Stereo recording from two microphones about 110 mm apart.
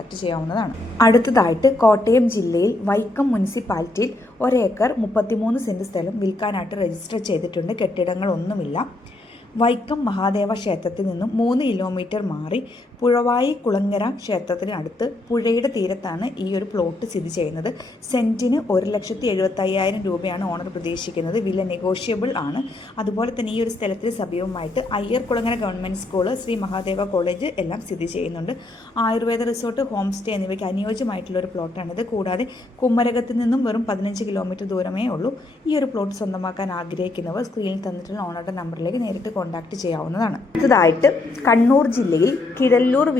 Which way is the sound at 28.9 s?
45° left (ahead or behind).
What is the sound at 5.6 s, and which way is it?
A woman's voice, 40° left (ahead or behind).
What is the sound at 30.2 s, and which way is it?
A woman's voice, 50° left (ahead or behind).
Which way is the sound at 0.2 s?
45° left (ahead or behind).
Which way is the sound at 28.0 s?
70° left (ahead or behind).